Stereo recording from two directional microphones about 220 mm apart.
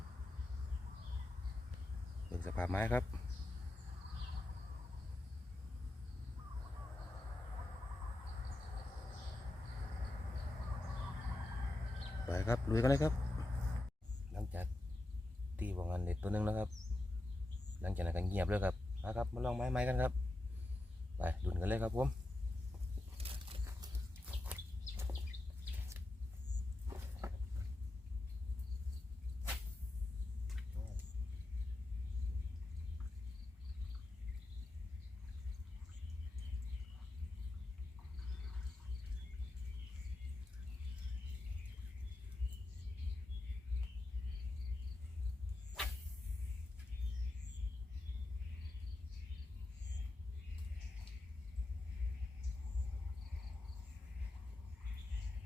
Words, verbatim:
เป็นสภาพไม้ครับไปครับลุยกันเลยครับหลังจากตีวงงานเด็ดตัวหนึ่งแล้วครับหลังจากนั้นก็เงียบเลยครับนะครับมาลองไม้ไม้กันครับไปดุนกันเลยครับผม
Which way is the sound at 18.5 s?
5° right (ahead or behind).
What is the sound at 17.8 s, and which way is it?
Speech, 5° right (ahead or behind).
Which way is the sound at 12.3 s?
15° left (ahead or behind).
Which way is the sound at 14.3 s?
5° right (ahead or behind).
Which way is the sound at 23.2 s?
25° right (ahead or behind).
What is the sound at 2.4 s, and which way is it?
Speech, 5° left (ahead or behind).